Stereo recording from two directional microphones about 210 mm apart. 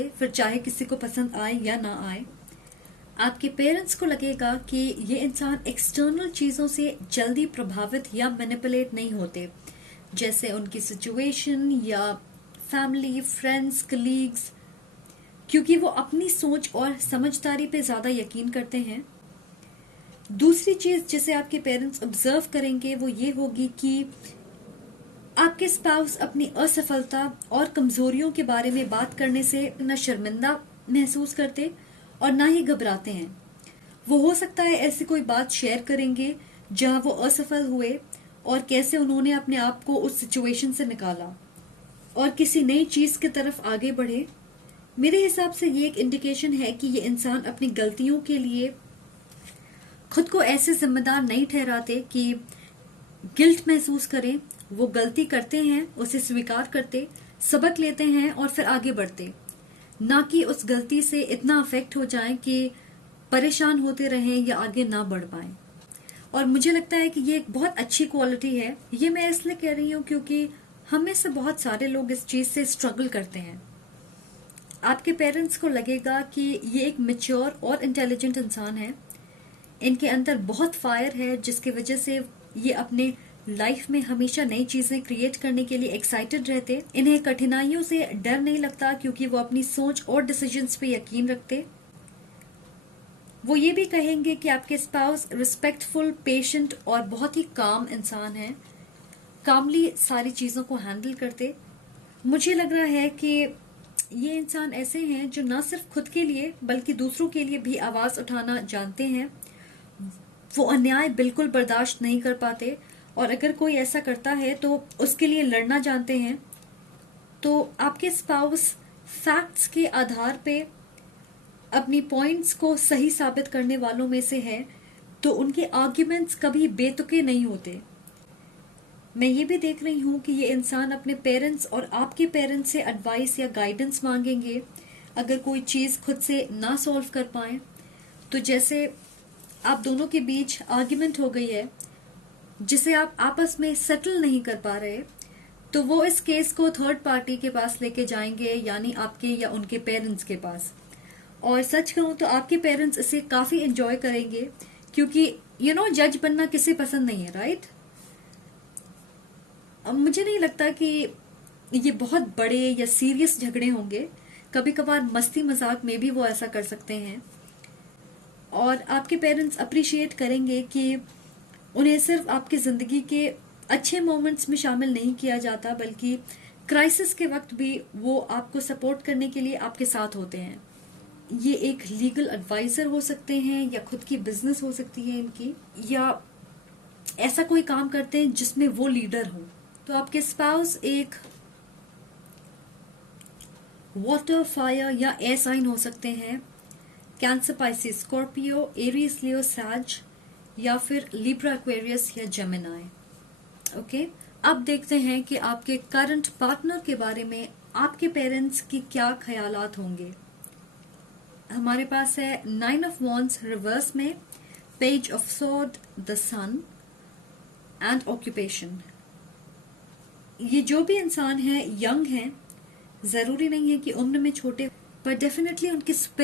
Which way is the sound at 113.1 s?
50° left (ahead or behind).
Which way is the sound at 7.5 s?
45° left (ahead or behind).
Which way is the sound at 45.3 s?
50° left (ahead or behind).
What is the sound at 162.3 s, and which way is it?
Speech, 50° left (ahead or behind).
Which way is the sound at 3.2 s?
50° left (ahead or behind).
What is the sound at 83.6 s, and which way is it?
Speech, 50° left (ahead or behind).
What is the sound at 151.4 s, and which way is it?
Speech, 50° left (ahead or behind).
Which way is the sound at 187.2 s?
50° left (ahead or behind).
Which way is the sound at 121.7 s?
50° left (ahead or behind).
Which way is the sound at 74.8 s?
50° left (ahead or behind).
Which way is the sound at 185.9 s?
45° left (ahead or behind).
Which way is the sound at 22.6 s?
50° left (ahead or behind).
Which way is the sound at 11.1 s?
50° left (ahead or behind).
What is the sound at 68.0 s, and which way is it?
Speech, 50° left (ahead or behind).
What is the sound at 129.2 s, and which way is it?
Speech, 50° left (ahead or behind).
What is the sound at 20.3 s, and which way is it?
A woman's voice, 50° left (ahead or behind).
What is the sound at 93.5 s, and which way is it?
A woman's voice, 50° left (ahead or behind).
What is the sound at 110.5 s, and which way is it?
A woman's voice, 50° left (ahead or behind).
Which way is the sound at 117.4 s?
50° left (ahead or behind).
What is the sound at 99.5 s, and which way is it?
A woman's voice, 50° left (ahead or behind).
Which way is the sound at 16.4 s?
45° left (ahead or behind).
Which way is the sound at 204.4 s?
50° left (ahead or behind).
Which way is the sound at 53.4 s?
50° left (ahead or behind).